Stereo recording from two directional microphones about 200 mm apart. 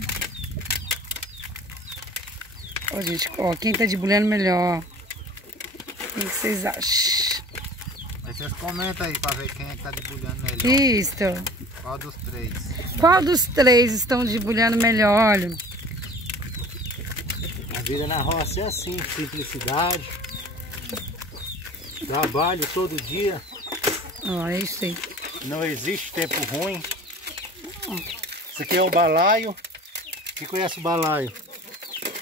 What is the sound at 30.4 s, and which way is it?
Speech, 30° right (ahead or behind).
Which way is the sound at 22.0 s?
25° right (ahead or behind).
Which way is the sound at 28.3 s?
50° right (ahead or behind).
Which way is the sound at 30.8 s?
15° right (ahead or behind).